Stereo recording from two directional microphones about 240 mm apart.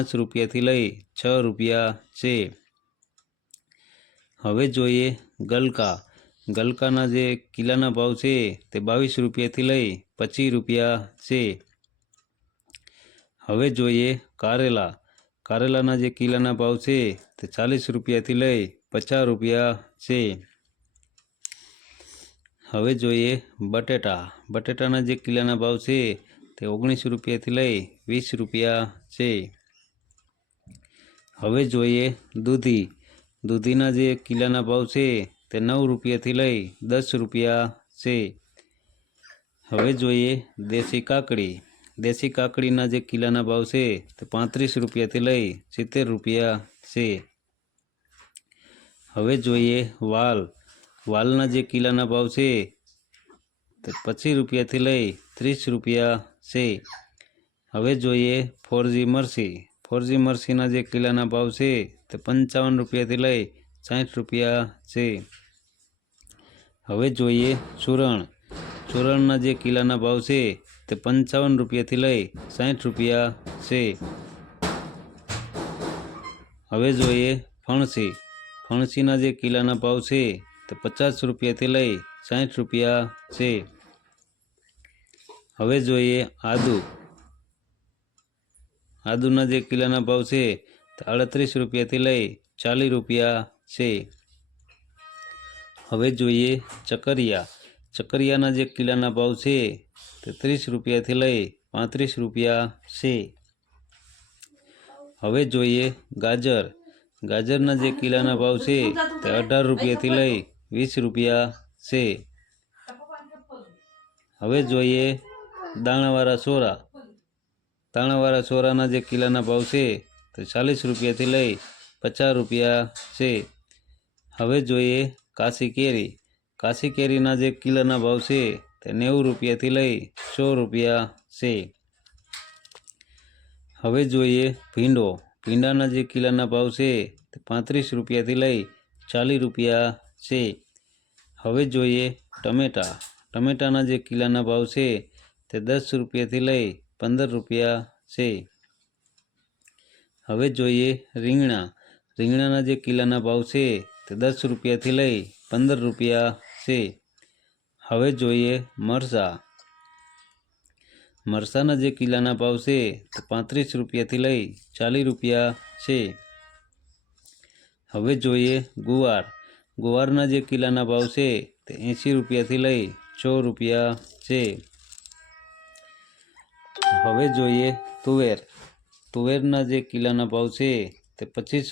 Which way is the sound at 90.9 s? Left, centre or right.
Left.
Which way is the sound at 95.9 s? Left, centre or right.
Left.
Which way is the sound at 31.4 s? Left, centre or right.
Left.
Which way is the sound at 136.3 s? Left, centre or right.
Left.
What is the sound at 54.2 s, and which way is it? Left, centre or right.
Speech, left.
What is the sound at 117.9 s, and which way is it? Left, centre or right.
A man's voice, left.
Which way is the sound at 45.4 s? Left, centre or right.
Left.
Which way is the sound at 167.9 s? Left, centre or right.
Left.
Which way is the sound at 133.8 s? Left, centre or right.
Left.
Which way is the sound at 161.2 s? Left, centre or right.
Left.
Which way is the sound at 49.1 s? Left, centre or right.
Left.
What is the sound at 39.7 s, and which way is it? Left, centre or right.
Speech, left.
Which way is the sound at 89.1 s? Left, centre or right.
Left.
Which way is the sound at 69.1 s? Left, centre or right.
Left.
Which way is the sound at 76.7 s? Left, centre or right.
Left.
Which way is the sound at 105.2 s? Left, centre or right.
Left.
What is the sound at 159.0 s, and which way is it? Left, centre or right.
Speech, left.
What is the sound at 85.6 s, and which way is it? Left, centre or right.
Speech, left.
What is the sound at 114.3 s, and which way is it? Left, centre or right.
A man's voice, left.